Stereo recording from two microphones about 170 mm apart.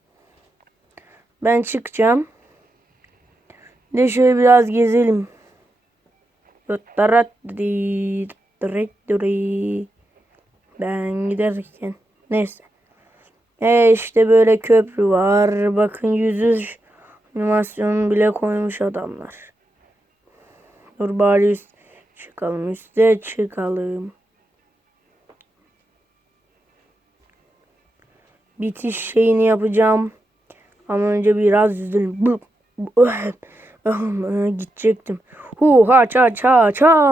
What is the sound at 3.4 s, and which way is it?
Speech, 15° right (ahead or behind).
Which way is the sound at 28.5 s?
10° right (ahead or behind).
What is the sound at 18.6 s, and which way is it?
Speech, 10° right (ahead or behind).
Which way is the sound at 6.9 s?
10° right (ahead or behind).